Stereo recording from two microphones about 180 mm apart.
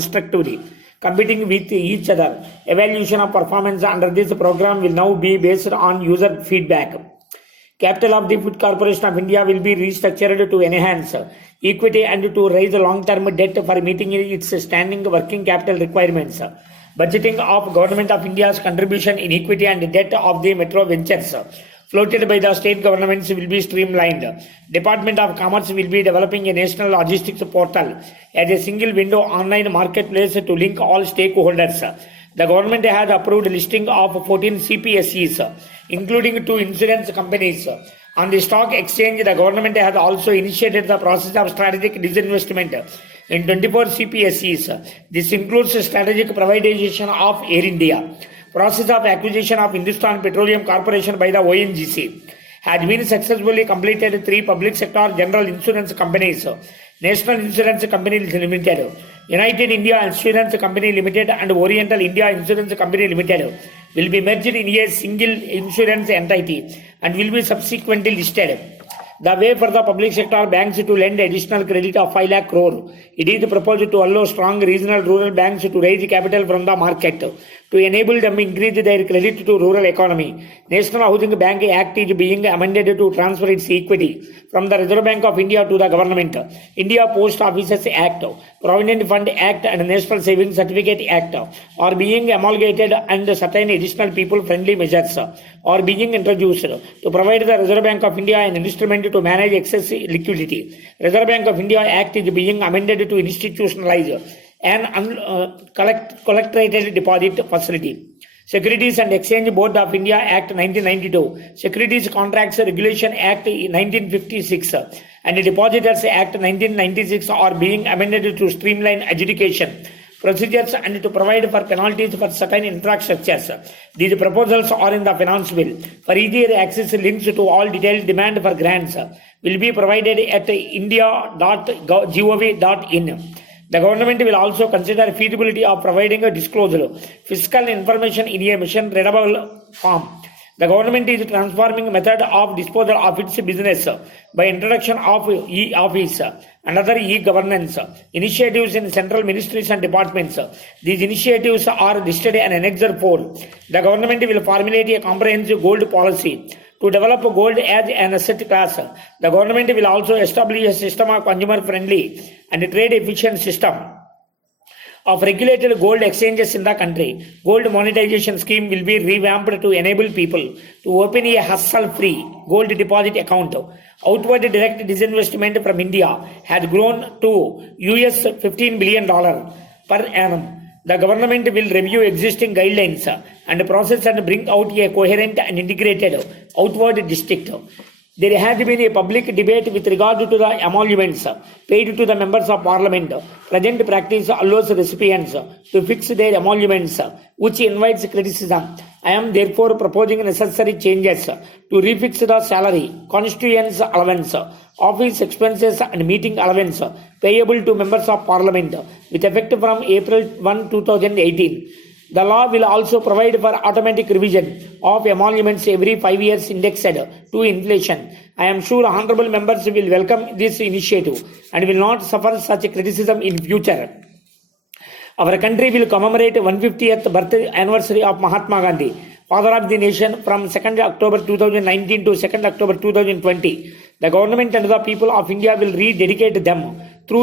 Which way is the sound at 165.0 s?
45° right (ahead or behind).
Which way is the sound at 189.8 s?
35° right (ahead or behind).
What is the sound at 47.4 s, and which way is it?
A man's voice, 50° right (ahead or behind).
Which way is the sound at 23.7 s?
50° right (ahead or behind).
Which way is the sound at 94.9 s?
45° right (ahead or behind).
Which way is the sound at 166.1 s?
50° right (ahead or behind).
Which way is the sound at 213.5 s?
40° right (ahead or behind).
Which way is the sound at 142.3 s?
45° right (ahead or behind).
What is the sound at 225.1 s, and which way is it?
A man's voice, 40° right (ahead or behind).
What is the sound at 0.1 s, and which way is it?
Speech, 35° right (ahead or behind).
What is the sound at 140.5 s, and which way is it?
A man's voice, 45° right (ahead or behind).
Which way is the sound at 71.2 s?
45° right (ahead or behind).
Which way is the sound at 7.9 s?
40° right (ahead or behind).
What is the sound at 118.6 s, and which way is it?
A man's voice, 45° right (ahead or behind).